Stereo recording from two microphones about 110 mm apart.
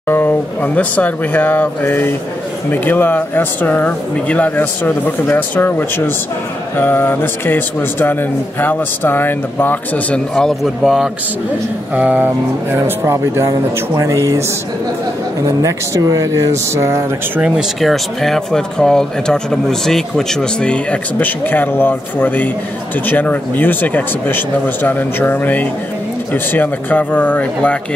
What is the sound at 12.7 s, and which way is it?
Speech, 25° right (ahead or behind).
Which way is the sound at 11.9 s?
15° right (ahead or behind).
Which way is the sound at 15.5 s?
30° right (ahead or behind).